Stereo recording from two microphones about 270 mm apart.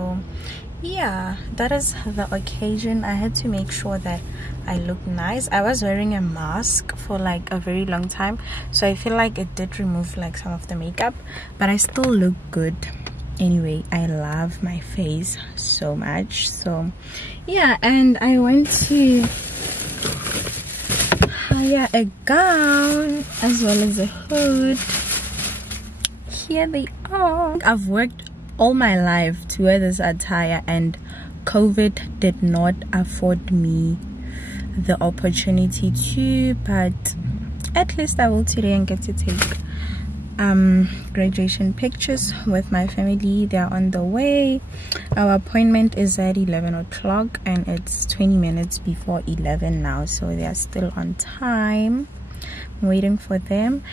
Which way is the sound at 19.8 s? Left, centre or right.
Centre.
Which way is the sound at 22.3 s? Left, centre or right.
Centre.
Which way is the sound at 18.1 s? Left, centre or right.
Centre.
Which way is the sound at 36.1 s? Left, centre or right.
Centre.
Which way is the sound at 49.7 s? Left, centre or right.
Centre.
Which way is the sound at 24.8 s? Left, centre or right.
Centre.